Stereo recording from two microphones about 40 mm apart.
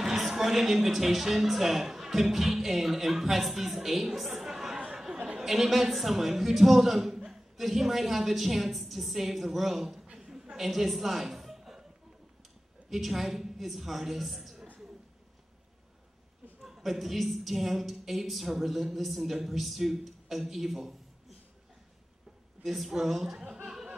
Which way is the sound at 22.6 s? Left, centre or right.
Centre.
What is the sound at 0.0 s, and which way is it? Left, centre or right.
Speech, centre.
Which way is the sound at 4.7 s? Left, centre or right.
Centre.